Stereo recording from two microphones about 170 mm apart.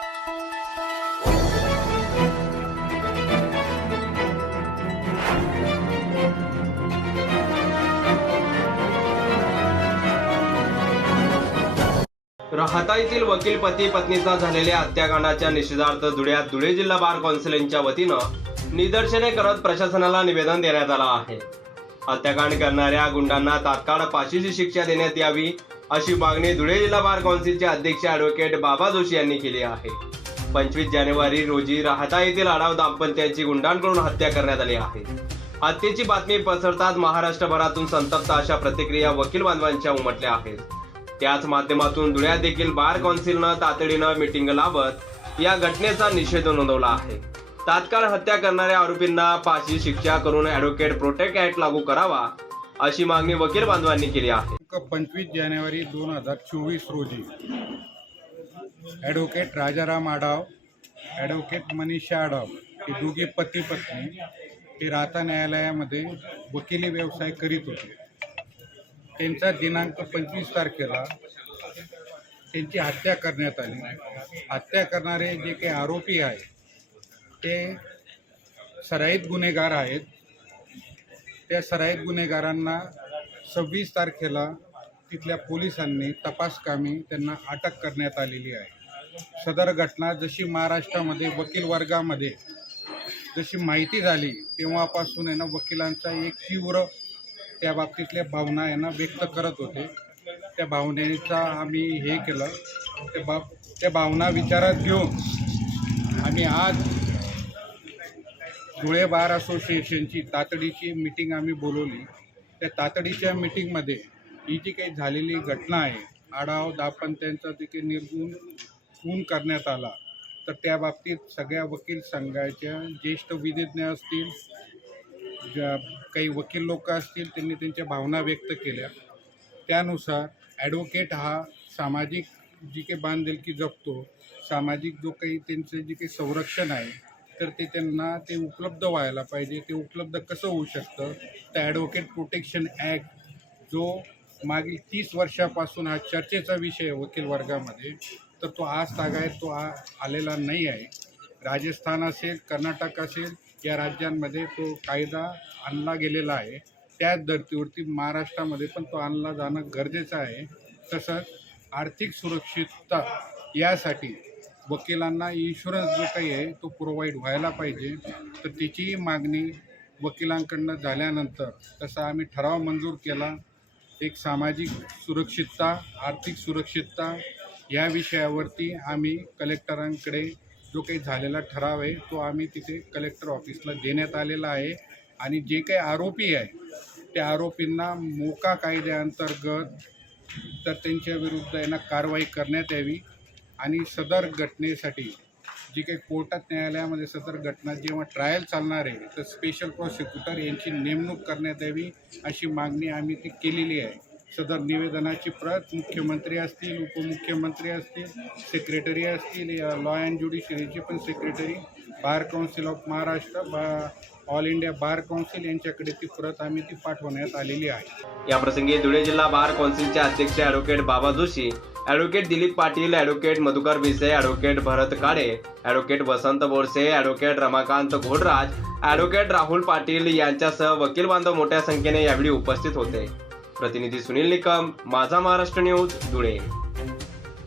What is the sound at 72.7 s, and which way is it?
A man's voice, 10° right (ahead or behind).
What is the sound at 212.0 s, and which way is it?
Speech, 15° right (ahead or behind).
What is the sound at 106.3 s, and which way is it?
A man's voice, 25° right (ahead or behind).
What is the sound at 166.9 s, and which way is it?
A man's voice, 15° right (ahead or behind).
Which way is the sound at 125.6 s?
15° right (ahead or behind).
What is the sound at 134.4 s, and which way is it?
Speech, 10° right (ahead or behind).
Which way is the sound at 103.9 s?
15° right (ahead or behind).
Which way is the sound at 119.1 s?
15° right (ahead or behind).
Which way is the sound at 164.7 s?
15° right (ahead or behind).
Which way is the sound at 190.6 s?
10° right (ahead or behind).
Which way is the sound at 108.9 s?
15° right (ahead or behind).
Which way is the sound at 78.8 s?
10° right (ahead or behind).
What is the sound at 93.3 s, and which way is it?
A man's voice, 20° right (ahead or behind).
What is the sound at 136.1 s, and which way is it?
Speech, 10° right (ahead or behind).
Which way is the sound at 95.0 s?
15° right (ahead or behind).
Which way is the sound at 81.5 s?
15° right (ahead or behind).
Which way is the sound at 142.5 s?
15° right (ahead or behind).